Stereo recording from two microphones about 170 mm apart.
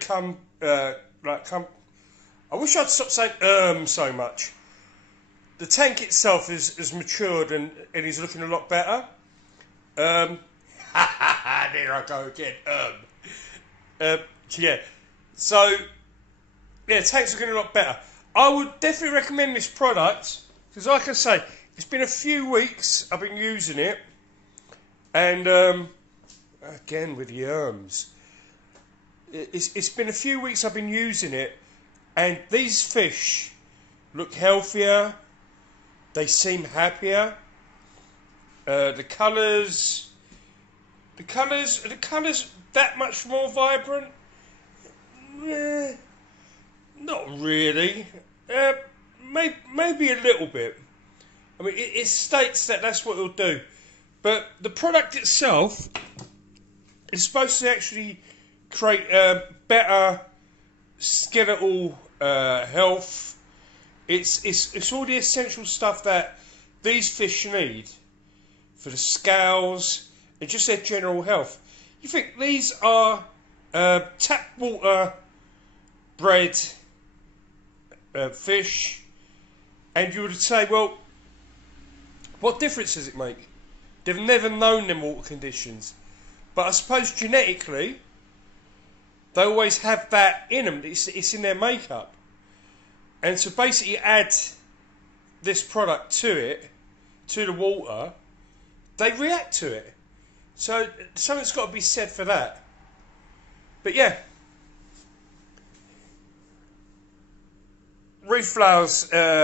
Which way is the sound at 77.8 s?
30° right (ahead or behind).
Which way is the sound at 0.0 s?
20° right (ahead or behind).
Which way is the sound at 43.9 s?
35° right (ahead or behind).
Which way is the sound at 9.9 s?
20° right (ahead or behind).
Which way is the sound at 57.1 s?
30° right (ahead or behind).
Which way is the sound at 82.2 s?
25° right (ahead or behind).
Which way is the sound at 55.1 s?
45° right (ahead or behind).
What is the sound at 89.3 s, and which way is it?
A man's voice, 25° right (ahead or behind).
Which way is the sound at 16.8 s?
20° right (ahead or behind).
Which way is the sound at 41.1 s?
25° right (ahead or behind).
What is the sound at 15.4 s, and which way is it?
A man's voice, 20° right (ahead or behind).